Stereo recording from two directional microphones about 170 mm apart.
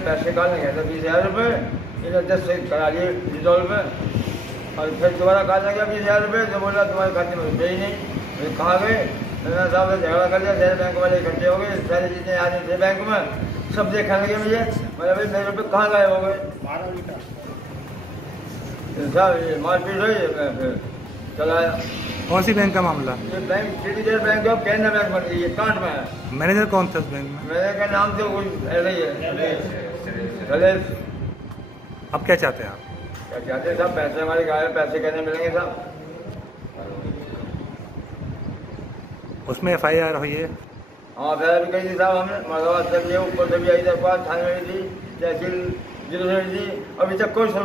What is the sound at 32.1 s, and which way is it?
A man's voice, 15° right (ahead or behind).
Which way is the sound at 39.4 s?
15° right (ahead or behind).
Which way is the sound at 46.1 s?
Centre (ahead or behind).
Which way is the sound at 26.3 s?
15° right (ahead or behind).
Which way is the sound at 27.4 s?
5° right (ahead or behind).